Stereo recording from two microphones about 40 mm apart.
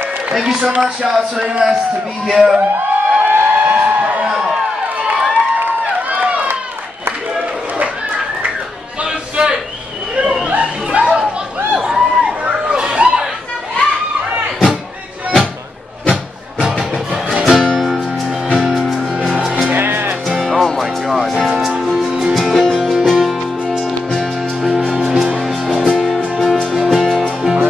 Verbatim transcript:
Thank you so much, y'all. It's really nice to be here. Thanks for coming out. Oh my God.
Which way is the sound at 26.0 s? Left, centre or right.
Centre.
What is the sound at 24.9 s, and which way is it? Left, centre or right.
Music, centre.